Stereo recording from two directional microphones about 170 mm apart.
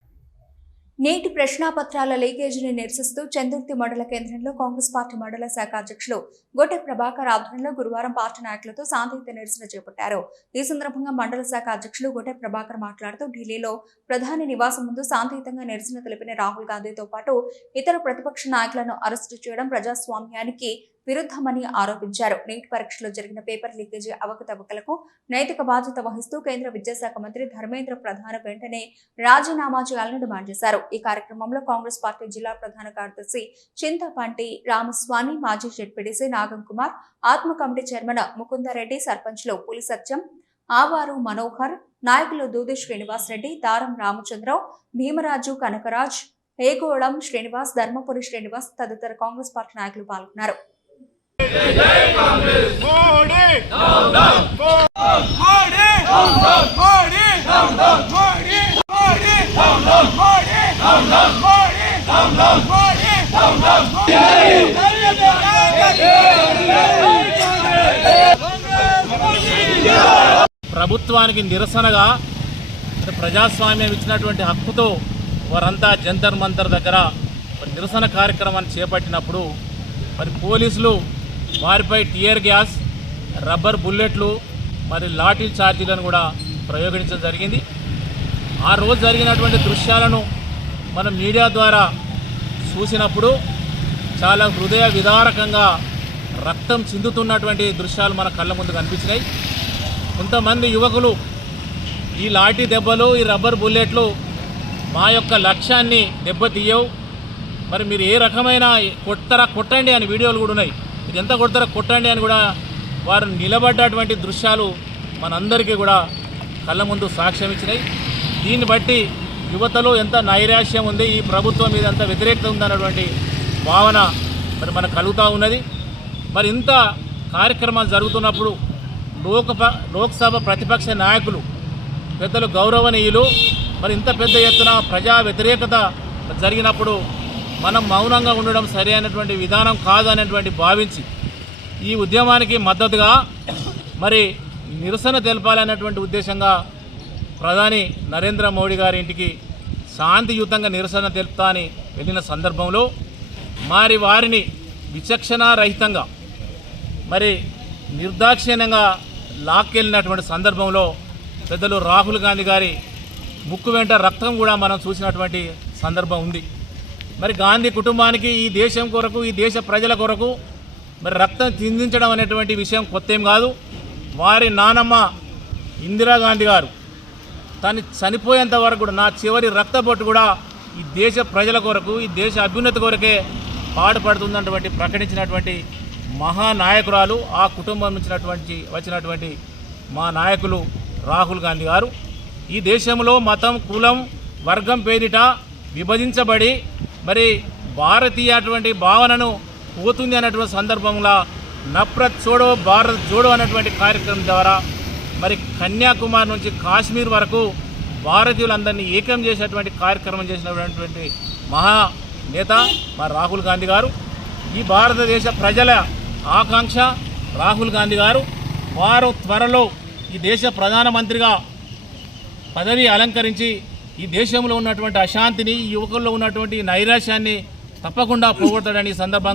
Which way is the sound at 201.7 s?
15° right (ahead or behind).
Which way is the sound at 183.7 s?
20° right (ahead or behind).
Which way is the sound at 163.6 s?
20° right (ahead or behind).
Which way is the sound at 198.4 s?
10° right (ahead or behind).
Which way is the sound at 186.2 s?
15° right (ahead or behind).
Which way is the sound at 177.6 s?
25° right (ahead or behind).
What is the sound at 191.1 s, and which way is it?
Speech, 15° right (ahead or behind).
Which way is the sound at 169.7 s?
25° right (ahead or behind).